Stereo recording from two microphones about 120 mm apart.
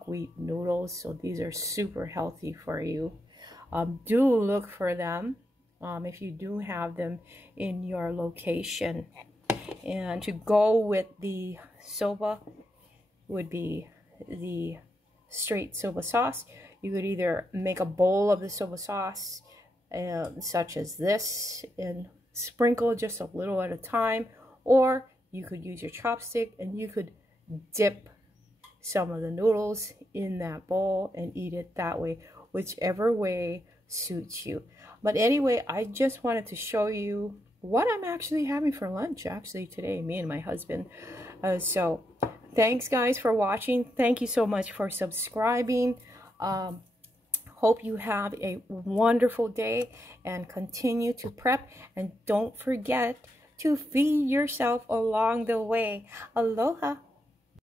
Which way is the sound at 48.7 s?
5° right (ahead or behind).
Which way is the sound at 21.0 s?
25° right (ahead or behind).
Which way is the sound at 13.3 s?
20° right (ahead or behind).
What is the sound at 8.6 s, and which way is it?
Speech, 5° right (ahead or behind).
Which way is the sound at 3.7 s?
15° right (ahead or behind).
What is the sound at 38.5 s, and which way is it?
A woman's voice, 25° right (ahead or behind).